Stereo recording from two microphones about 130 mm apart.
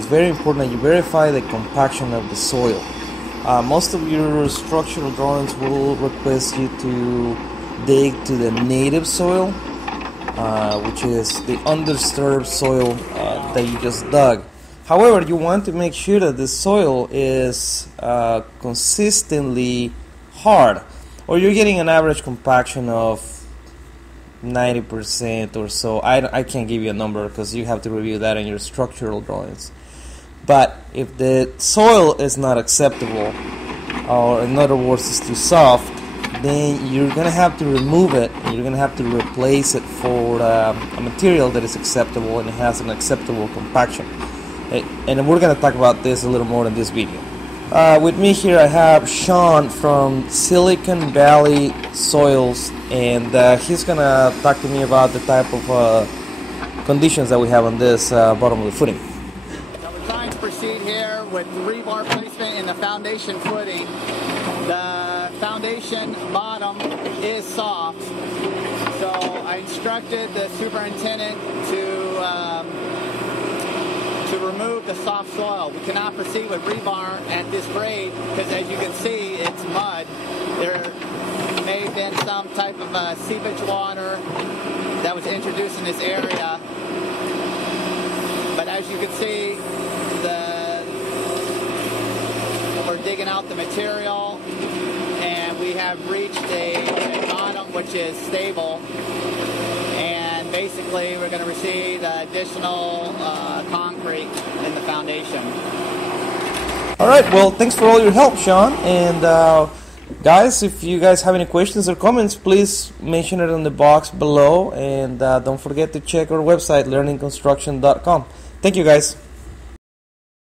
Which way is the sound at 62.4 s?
40° left (ahead or behind).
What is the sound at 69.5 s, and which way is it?
Speech, 50° left (ahead or behind).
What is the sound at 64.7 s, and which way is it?
Speech, 55° left (ahead or behind).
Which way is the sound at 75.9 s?
50° left (ahead or behind).